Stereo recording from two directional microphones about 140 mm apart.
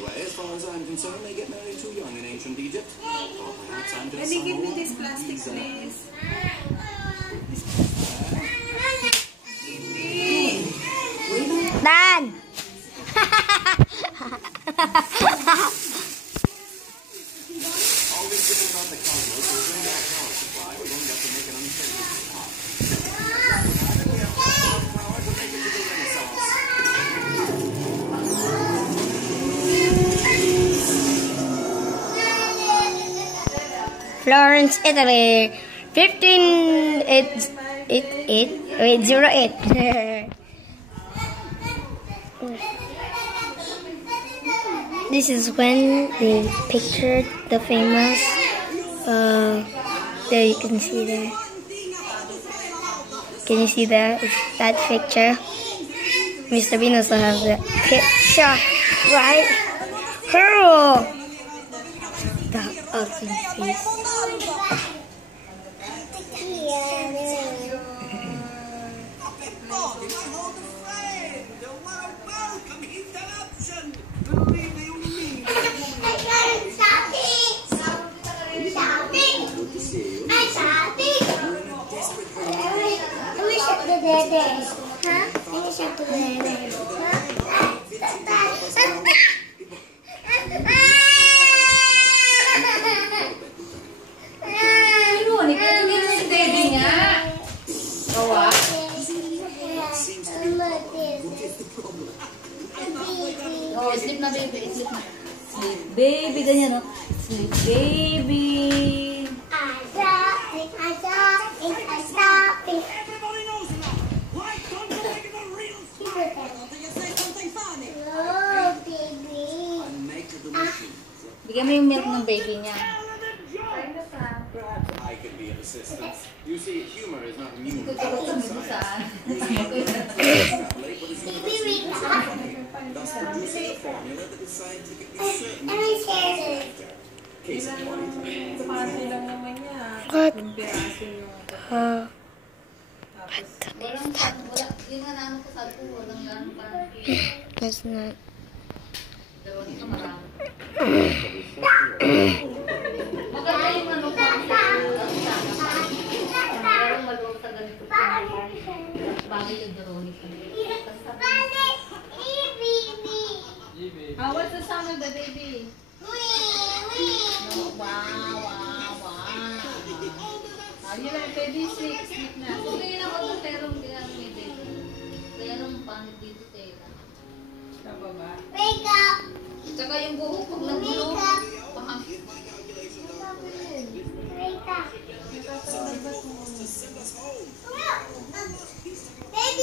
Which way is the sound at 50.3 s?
10° left (ahead or behind).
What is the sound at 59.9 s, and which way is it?
Children playing, 10° left (ahead or behind).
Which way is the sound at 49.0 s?
50° left (ahead or behind).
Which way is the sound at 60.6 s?
15° left (ahead or behind).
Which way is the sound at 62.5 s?
10° left (ahead or behind).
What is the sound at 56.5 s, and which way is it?
Speech, 10° left (ahead or behind).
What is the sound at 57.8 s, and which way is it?
A child's voice, 15° left (ahead or behind).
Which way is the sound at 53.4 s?
10° left (ahead or behind).